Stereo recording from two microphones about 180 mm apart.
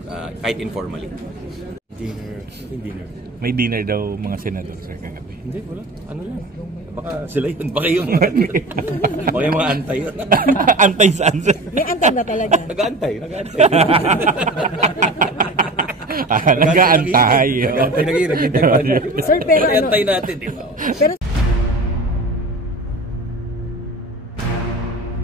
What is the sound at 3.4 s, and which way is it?
Speech, 55° right (ahead or behind).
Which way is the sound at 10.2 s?
50° right (ahead or behind).